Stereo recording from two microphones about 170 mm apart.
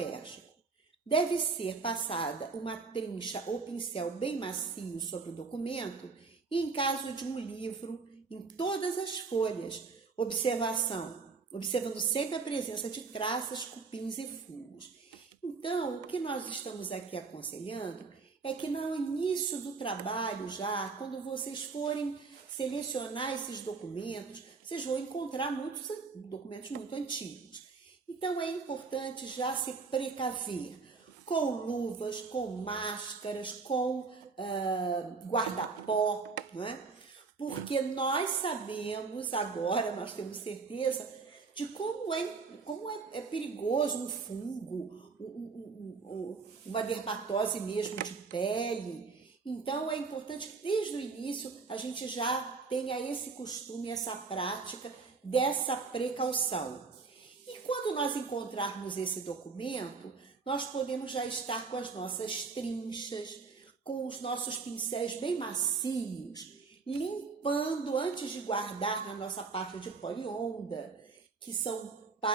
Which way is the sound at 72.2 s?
30° left (ahead or behind).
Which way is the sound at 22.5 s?
30° left (ahead or behind).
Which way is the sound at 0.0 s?
30° left (ahead or behind).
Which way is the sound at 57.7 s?
30° left (ahead or behind).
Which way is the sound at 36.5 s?
30° left (ahead or behind).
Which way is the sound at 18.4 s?
30° left (ahead or behind).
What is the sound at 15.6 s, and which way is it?
A woman's voice, 30° left (ahead or behind).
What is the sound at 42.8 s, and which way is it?
A woman's voice, 30° left (ahead or behind).